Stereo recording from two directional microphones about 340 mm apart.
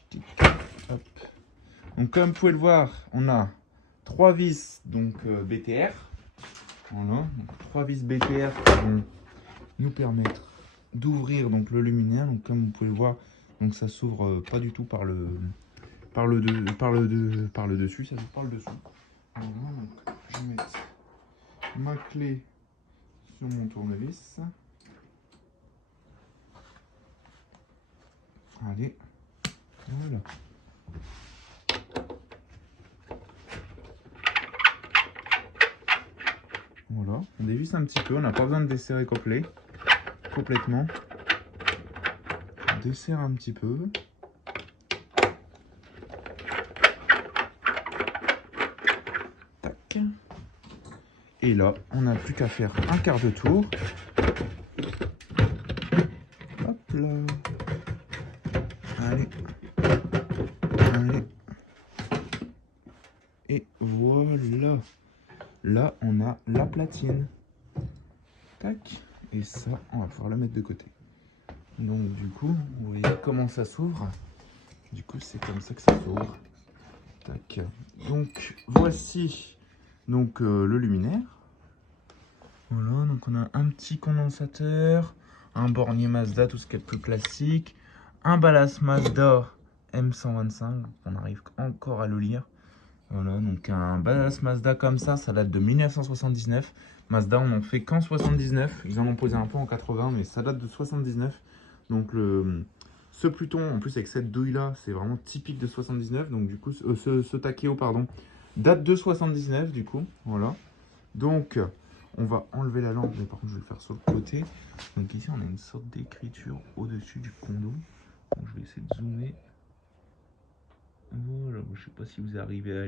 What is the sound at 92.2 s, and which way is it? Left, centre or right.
Mantra, centre.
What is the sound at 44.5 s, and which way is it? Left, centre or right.
Typewriter, centre.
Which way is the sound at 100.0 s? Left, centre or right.
Centre.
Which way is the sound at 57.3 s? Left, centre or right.
Centre.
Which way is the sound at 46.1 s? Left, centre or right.
Centre.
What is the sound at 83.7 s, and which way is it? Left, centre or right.
Mantra, centre.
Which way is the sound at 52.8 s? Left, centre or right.
Centre.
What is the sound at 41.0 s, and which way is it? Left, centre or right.
Typewriter, centre.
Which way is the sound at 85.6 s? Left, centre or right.
Centre.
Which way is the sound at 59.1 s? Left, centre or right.
Centre.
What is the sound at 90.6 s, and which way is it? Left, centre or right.
Speech, left.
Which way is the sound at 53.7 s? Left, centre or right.
Centre.